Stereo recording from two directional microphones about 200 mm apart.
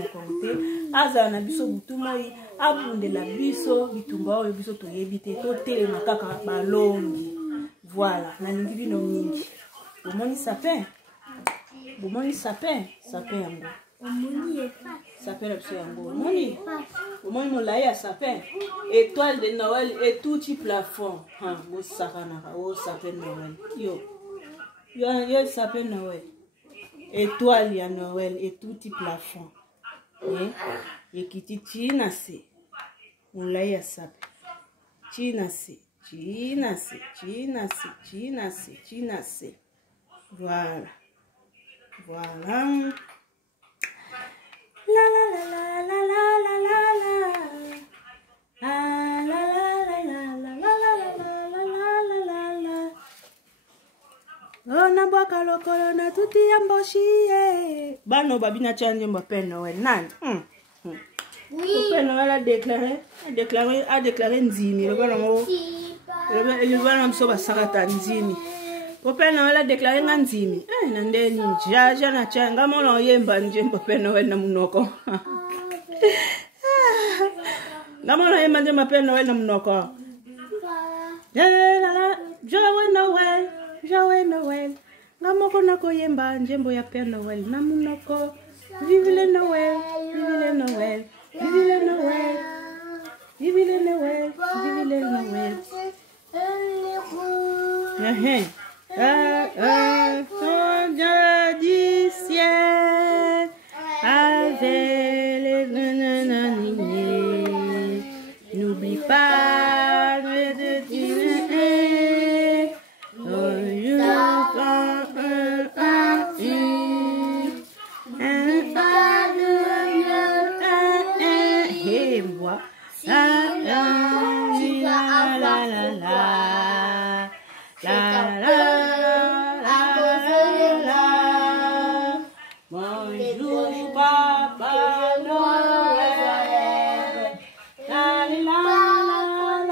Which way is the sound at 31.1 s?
35° left (ahead or behind).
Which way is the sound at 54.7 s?
55° left (ahead or behind).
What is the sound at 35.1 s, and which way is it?
Speech, 40° left (ahead or behind).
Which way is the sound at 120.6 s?
45° right (ahead or behind).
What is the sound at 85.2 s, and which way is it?
Speech, 55° right (ahead or behind).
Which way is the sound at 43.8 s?
45° left (ahead or behind).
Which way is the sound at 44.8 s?
50° left (ahead or behind).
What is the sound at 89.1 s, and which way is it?
Speech, 50° right (ahead or behind).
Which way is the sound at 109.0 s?
55° right (ahead or behind).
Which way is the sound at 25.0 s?
30° left (ahead or behind).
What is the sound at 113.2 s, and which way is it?
Female singing, 55° right (ahead or behind).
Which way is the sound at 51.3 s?
50° left (ahead or behind).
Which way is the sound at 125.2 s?
40° right (ahead or behind).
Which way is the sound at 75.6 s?
50° right (ahead or behind).